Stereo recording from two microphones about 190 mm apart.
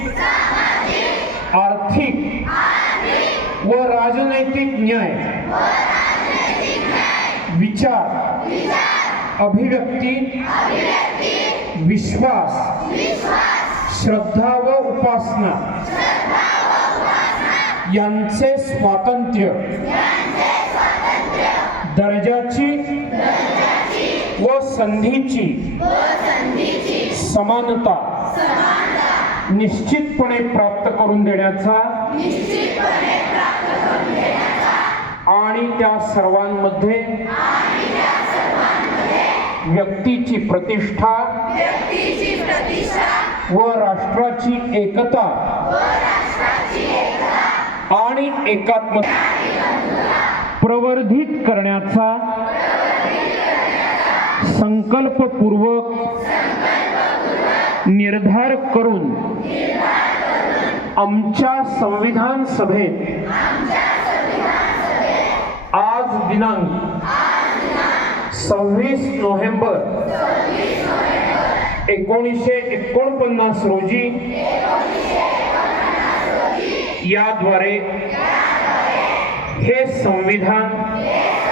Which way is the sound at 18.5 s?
55° right (ahead or behind).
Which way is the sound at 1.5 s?
55° right (ahead or behind).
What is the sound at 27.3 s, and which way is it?
Speech, 30° left (ahead or behind).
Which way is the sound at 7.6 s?
50° right (ahead or behind).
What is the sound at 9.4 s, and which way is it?
A man's voice, 55° right (ahead or behind).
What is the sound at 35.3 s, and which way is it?
A man's voice, 45° left (ahead or behind).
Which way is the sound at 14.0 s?
55° right (ahead or behind).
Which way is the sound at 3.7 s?
55° right (ahead or behind).